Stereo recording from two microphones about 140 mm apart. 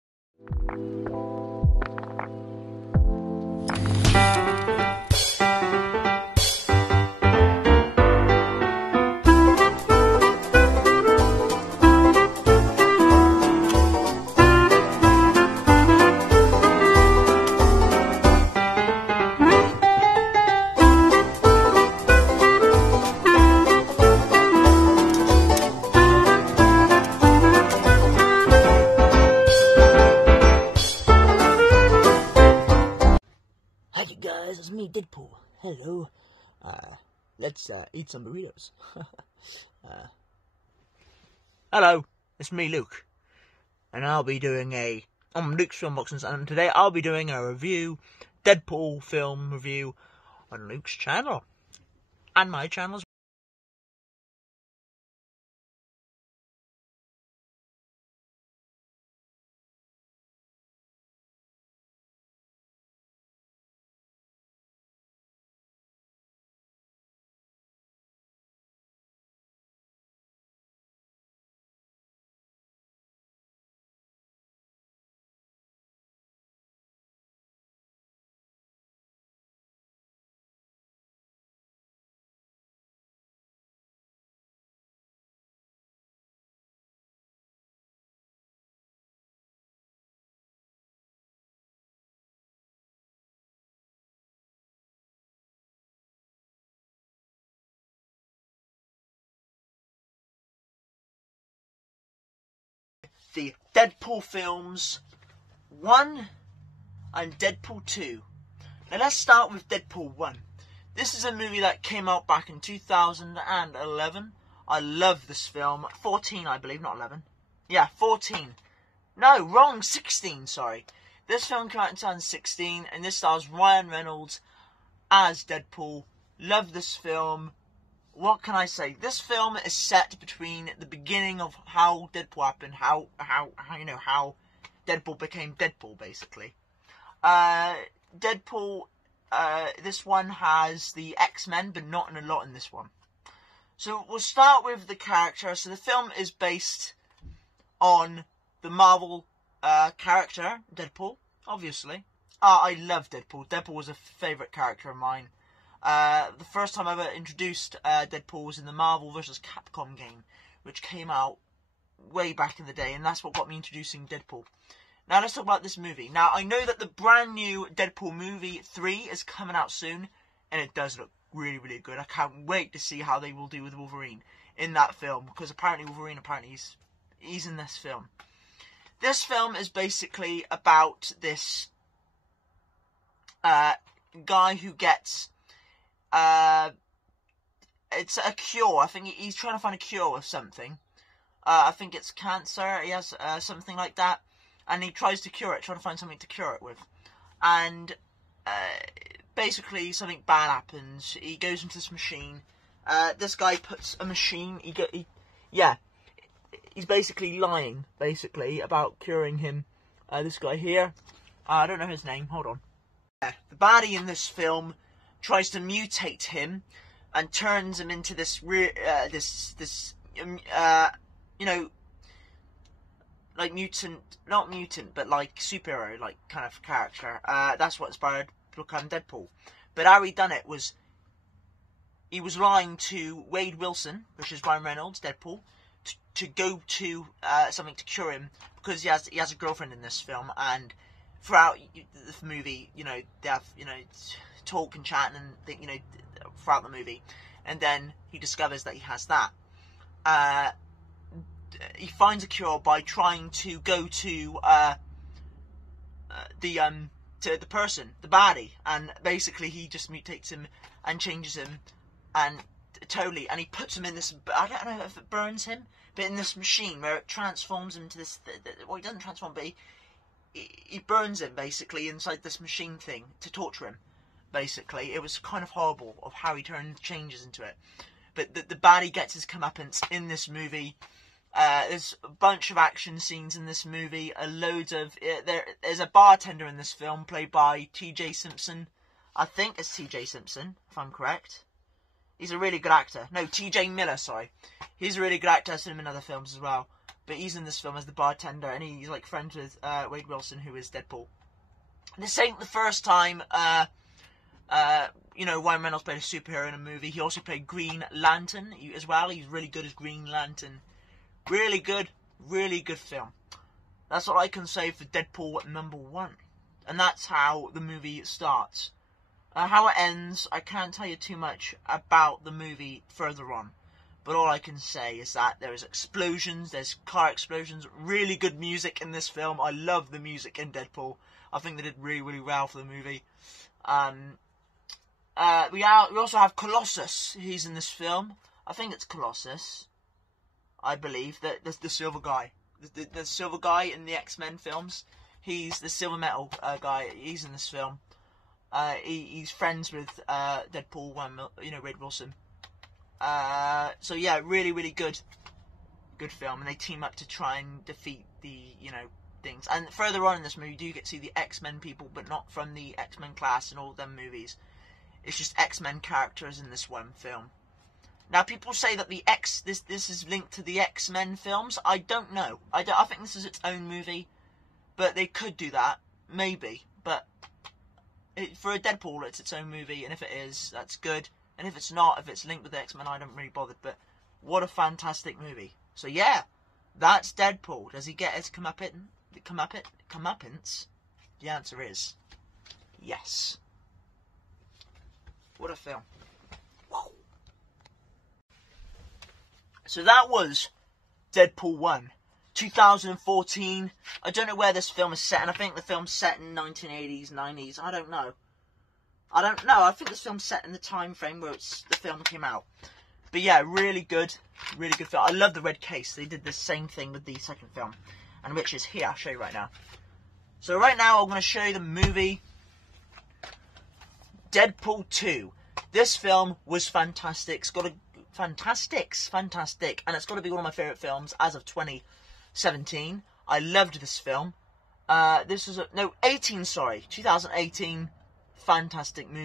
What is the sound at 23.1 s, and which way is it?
Music, 5° left (ahead or behind).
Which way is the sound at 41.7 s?
5° right (ahead or behind).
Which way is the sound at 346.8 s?
Centre (ahead or behind).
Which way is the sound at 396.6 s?
20° right (ahead or behind).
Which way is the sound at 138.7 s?
Centre (ahead or behind).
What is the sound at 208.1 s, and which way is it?
Speech, 10° right (ahead or behind).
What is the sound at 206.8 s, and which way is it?
Speech, 20° right (ahead or behind).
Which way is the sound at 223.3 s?
Centre (ahead or behind).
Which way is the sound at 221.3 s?
Centre (ahead or behind).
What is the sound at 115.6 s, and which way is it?
Speech, 5° right (ahead or behind).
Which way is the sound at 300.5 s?
Centre (ahead or behind).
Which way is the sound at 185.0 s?
Centre (ahead or behind).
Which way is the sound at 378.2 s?
Centre (ahead or behind).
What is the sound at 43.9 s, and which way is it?
Speech, centre (ahead or behind).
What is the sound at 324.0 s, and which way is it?
Speech, centre (ahead or behind).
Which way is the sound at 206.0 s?
Centre (ahead or behind).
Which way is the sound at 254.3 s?
Centre (ahead or behind).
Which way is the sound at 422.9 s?
10° right (ahead or behind).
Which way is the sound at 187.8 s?
Centre (ahead or behind).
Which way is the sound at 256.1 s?
Centre (ahead or behind).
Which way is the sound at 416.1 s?
Centre (ahead or behind).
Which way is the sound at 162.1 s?
Centre (ahead or behind).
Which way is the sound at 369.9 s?
Centre (ahead or behind).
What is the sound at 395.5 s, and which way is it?
Speech, centre (ahead or behind).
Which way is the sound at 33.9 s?
40° right (ahead or behind).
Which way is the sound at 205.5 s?
15° left (ahead or behind).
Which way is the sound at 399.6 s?
Centre (ahead or behind).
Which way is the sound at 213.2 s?
Centre (ahead or behind).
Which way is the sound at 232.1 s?
Centre (ahead or behind).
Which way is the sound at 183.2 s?
Centre (ahead or behind).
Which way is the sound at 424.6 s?
Centre (ahead or behind).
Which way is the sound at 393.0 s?
Centre (ahead or behind).